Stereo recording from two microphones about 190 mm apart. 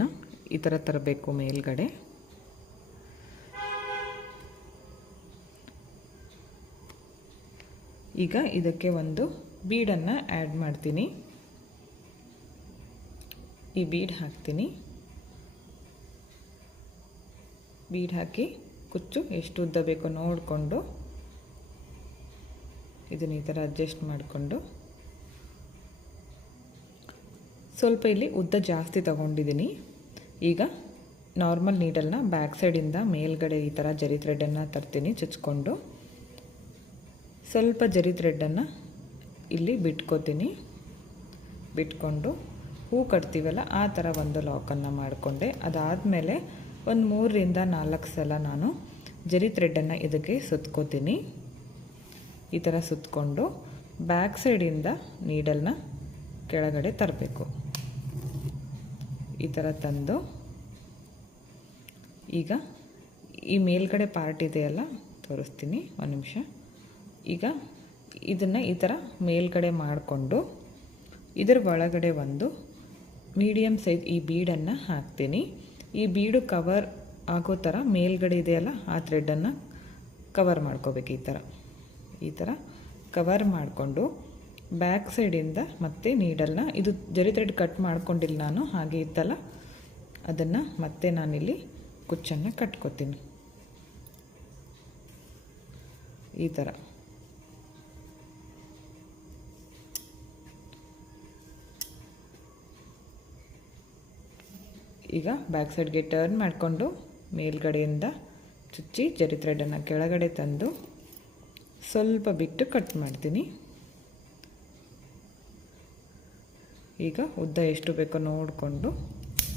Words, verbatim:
ಈ ಥರ ತರಬೇಕು ಮೇಲ್ಗಡೆ. ಈಗ ಇದಕ್ಕೆ ಒಂದು ಬೀಡನ್ನು ಆ್ಯಡ್ ಮಾಡ್ತೀನಿ. ಈ ಬೀಡ್ ಹಾಕ್ತೀನಿ. ಬೀಡ್ ಹಾಕಿ ಕುಚ್ಚು ಎಷ್ಟು ಉದ್ದ ಬೇಕೋ ನೋಡಿಕೊಂಡು ಇದನ್ನು ಈ ಥರ ಅಡ್ಜಸ್ಟ್ ಮಾಡಿಕೊಂಡು, ಸ್ವಲ್ಪ ಇಲ್ಲಿ ಉದ್ದ ಜಾಸ್ತಿ ತಗೊಂಡಿದ್ದೀನಿ. ಈಗ ನಾರ್ಮಲ್ ನೀಡಲ್ನ ಬ್ಯಾಕ್ ಸೈಡಿಂದ ಮೇಲ್ಗಡೆ ಈ ಥರ ಜರಿ ಥ್ರೆಡನ್ನು ತರ್ತೀನಿ ಚುಚ್ಕೊಂಡು. ಸ್ವಲ್ಪ ಜರಿ ಥ್ರೆಡನ್ನು ಇಲ್ಲಿ ಬಿಟ್ಕೋತೀನಿ. ಬಿಟ್ಕೊಂಡು ಹೂ ಕಟ್ತೀವಲ್ಲ ಆ ಥರ ಒಂದು ಲಾಕನ್ನು ಮಾಡಿಕೊಂಡೆ. ಅದಾದಮೇಲೆ ಒಂದು ಮೂರರಿಂದ ನಾಲ್ಕು ಸಲ ನಾನು ಜರಿ ಥ್ರೆಡನ್ನು ಇದಕ್ಕೆ ಸುತ್ಕೋತೀನಿ. ಈ ಥರ ಸುತ್ತಕೊಂಡು ಬ್ಯಾಕ್ ಸೈಡಿಂದ ನೀಡಲ್ನ ಕೆಳಗಡೆ ತರಬೇಕು. ಈ ಥರ ತಂದು ಈಗ ಈ ಮೇಲ್ಗಡೆ ಪಾರ್ಟ್ ಇದೆಯಲ್ಲ ತೋರಿಸ್ತೀನಿ ಒಂದು ನಿಮಿಷ. ಈಗ ಇದನ್ನು ಈ ಥರ ಮೇಲ್ಗಡೆ ಮಾಡಿಕೊಂಡು ಇದರ ಒಳಗಡೆ ಒಂದು ಮೀಡಿಯಮ್ ಸೈಜ್ ಈ ಬೀಡನ್ನು ಹಾಕ್ತೀನಿ. ಈ ಬೀಡು ಕವರ್ ಆಗೋ ಥರ ಮೇಲ್ಗಡೆ ಇದೆಯಲ್ಲ ಆ ಥ್ರೆಡನ್ನು ಕವರ್ ಮಾಡ್ಕೋಬೇಕು. ಈ ಥರ ಈ ಥರ ಕವರ್ ಮಾಡಿಕೊಂಡು ಬ್ಯಾಕ್ ಸೈಡಿಂದ ಮತ್ತೆ ನೀಡಲ್ನ, ಇದು ಜರಿ ಥ್ರೆಡ್ ಕಟ್ ಮಾಡ್ಕೊಂಡಿಲ್ಲ ನಾನು, ಹಾಗೆ ಇತ್ತಲ್ಲ ಅದನ್ನು ಮತ್ತೆ ನಾನಿಲ್ಲಿ ಕುಚ್ಚನ್ನು ಕಟ್ಕೋತೀನಿ. ಈ ಥರ ಈಗ ಬ್ಯಾಕ್ ಸೈಡ್ಗೆ ಟರ್ನ್ ಮಾಡಿಕೊಂಡು ಮೇಲ್ಗಡೆಯಿಂದ ಚುಚ್ಚಿ ಜರಿ ಥ್ರೆಡನ್ನು ಕೆಳಗಡೆ ತಂದು ಸ್ವಲ್ಪ ಬಿಟ್ಟು ಕಟ್ ಮಾಡ್ತೀನಿ. ಈಗ ಉದ್ದ ಎಷ್ಟು ಬೇಕೋ ನೋಡಿಕೊಂಡು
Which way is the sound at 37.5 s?
40° left (ahead or behind).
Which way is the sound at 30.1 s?
35° left (ahead or behind).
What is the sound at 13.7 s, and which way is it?
A woman's voice, 35° left (ahead or behind).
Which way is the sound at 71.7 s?
40° left (ahead or behind).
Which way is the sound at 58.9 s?
35° left (ahead or behind).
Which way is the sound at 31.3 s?
35° left (ahead or behind).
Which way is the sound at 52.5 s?
30° left (ahead or behind).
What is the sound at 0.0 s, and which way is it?
Speech, 50° left (ahead or behind).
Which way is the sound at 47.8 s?
35° left (ahead or behind).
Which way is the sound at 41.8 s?
40° left (ahead or behind).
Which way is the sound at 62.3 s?
35° left (ahead or behind).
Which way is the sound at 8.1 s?
40° left (ahead or behind).